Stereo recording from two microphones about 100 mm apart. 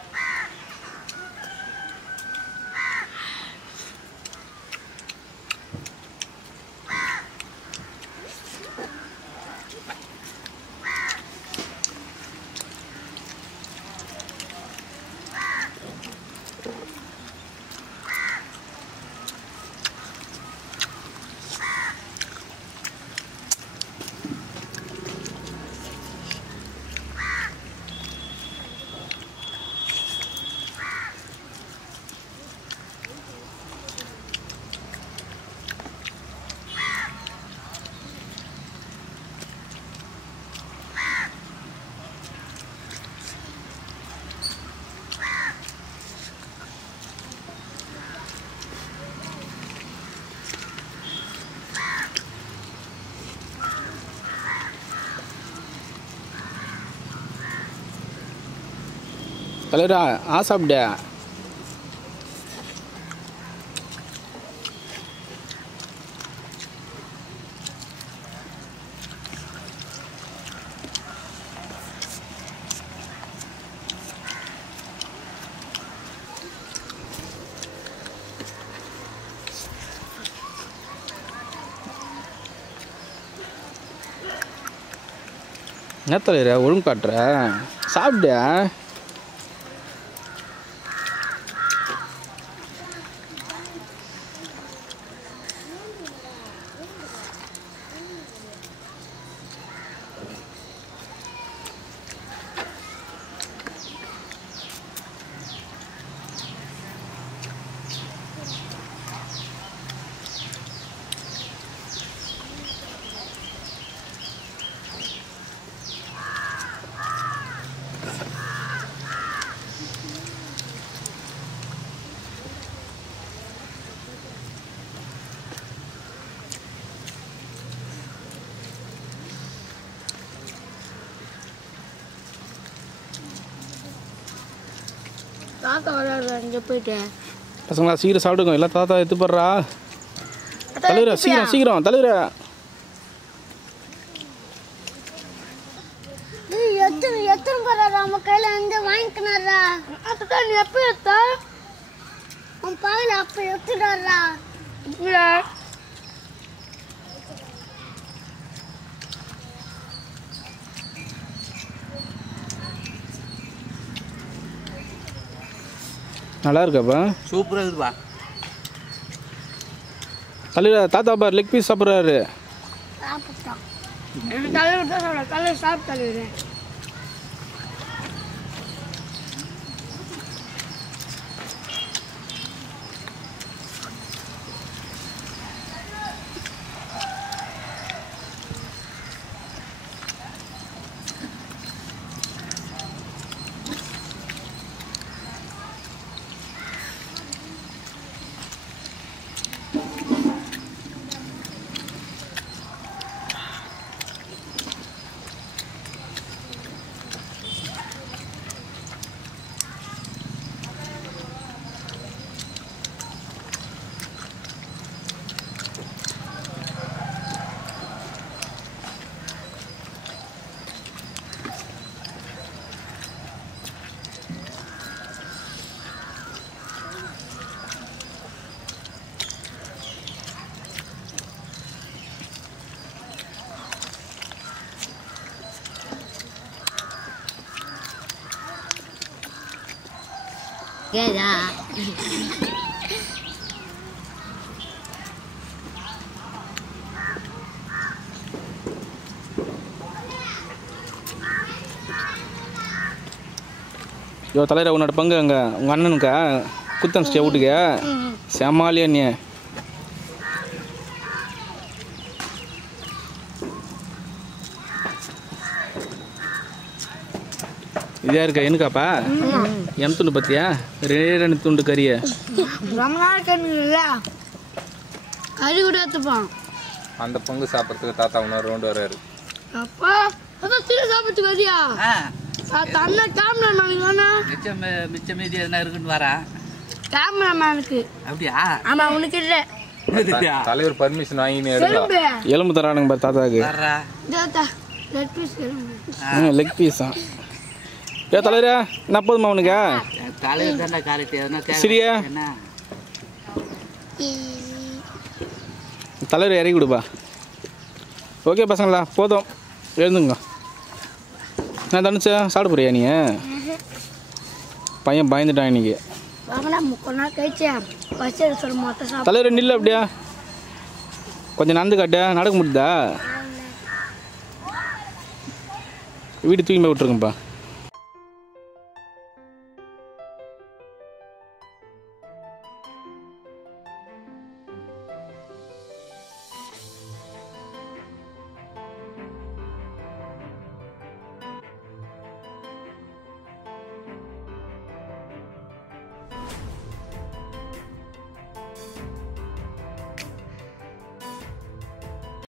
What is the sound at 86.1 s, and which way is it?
Speech, 5° left (ahead or behind).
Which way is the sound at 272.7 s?
30° left (ahead or behind).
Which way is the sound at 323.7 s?
20° left (ahead or behind).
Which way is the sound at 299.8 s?
35° left (ahead or behind).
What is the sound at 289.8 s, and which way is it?
Speech, 30° left (ahead or behind).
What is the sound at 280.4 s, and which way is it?
Speech, 20° right (ahead or behind).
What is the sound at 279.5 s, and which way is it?
Speech, 5° right (ahead or behind).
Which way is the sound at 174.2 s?
15° left (ahead or behind).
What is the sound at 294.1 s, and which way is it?
Speech, 30° right (ahead or behind).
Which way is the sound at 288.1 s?
15° left (ahead or behind).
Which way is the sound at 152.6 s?
5° right (ahead or behind).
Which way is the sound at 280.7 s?
45° right (ahead or behind).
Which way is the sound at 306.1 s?
5° left (ahead or behind).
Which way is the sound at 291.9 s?
Centre (ahead or behind).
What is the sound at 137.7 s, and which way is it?
Speech, 5° left (ahead or behind).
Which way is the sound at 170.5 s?
5° left (ahead or behind).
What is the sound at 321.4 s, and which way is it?
Speech, 5° left (ahead or behind).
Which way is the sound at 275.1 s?
30° right (ahead or behind).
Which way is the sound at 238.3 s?
5° left (ahead or behind).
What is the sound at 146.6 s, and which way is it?
Speech, 20° right (ahead or behind).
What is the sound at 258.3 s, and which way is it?
Speech, 5° left (ahead or behind).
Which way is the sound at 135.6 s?
35° right (ahead or behind).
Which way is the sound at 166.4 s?
10° left (ahead or behind).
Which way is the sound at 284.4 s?
10° left (ahead or behind).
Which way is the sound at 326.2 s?
5° left (ahead or behind).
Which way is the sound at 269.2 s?
15° right (ahead or behind).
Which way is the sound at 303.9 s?
5° right (ahead or behind).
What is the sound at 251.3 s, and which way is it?
Children playing, 10° right (ahead or behind).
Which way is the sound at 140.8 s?
5° right (ahead or behind).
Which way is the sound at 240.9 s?
10° left (ahead or behind).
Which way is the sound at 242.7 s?
20° right (ahead or behind).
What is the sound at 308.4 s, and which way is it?
Speech, 5° left (ahead or behind).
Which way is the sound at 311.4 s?
5° left (ahead or behind).